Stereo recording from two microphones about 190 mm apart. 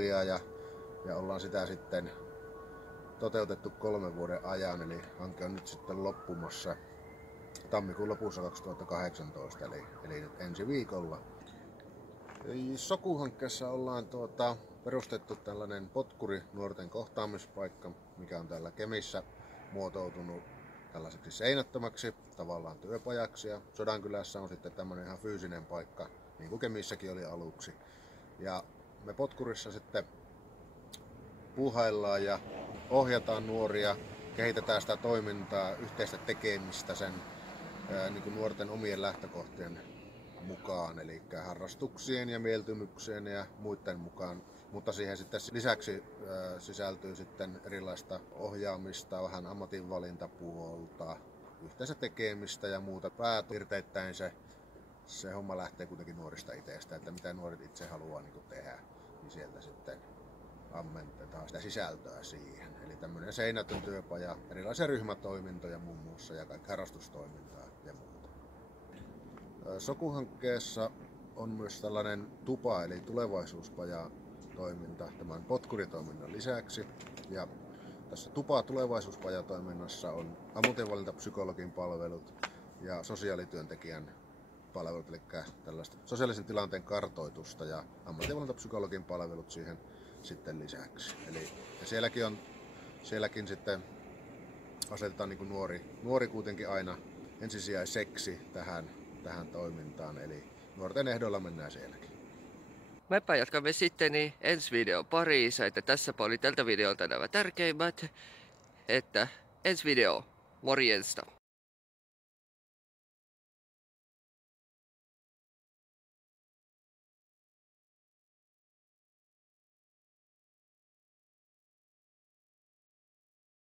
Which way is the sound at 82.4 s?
Centre (ahead or behind).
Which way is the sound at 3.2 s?
Centre (ahead or behind).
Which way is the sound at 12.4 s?
Centre (ahead or behind).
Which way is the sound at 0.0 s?
Centre (ahead or behind).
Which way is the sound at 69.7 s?
5° left (ahead or behind).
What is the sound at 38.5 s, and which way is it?
Speech, centre (ahead or behind).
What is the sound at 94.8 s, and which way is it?
Speech, centre (ahead or behind).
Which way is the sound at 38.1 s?
25° left (ahead or behind).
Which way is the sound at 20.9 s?
Centre (ahead or behind).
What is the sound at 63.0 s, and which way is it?
Speech, centre (ahead or behind).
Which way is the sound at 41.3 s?
Centre (ahead or behind).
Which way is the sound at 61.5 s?
Centre (ahead or behind).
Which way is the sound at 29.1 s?
Centre (ahead or behind).